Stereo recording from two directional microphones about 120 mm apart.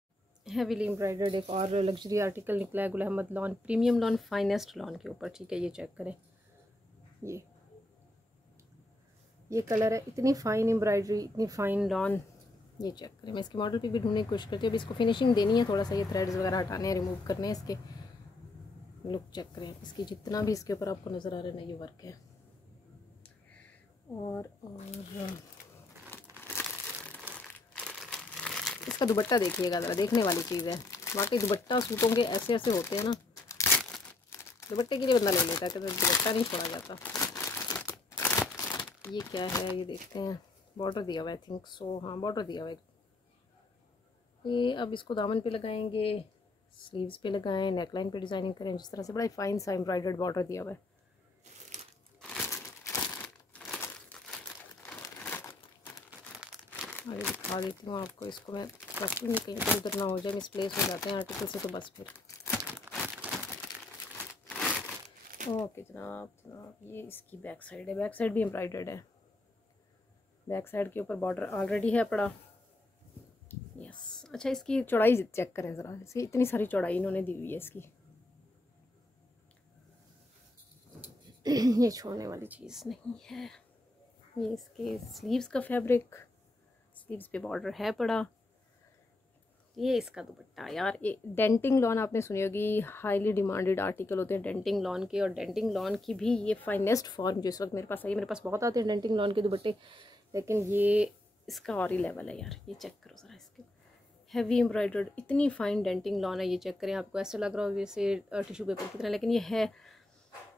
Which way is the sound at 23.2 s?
15° left (ahead or behind).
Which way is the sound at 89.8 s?
5° right (ahead or behind).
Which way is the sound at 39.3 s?
35° left (ahead or behind).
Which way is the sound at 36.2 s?
40° left (ahead or behind).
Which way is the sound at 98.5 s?
30° right (ahead or behind).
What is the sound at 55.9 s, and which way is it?
Crumpling, 5° right (ahead or behind).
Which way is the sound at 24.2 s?
25° left (ahead or behind).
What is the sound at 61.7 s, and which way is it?
Speech, 40° left (ahead or behind).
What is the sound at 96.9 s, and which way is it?
Speech, 35° left (ahead or behind).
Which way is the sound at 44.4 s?
40° left (ahead or behind).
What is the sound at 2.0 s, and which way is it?
Speech, 25° right (ahead or behind).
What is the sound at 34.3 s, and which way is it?
Crumpling, 20° left (ahead or behind).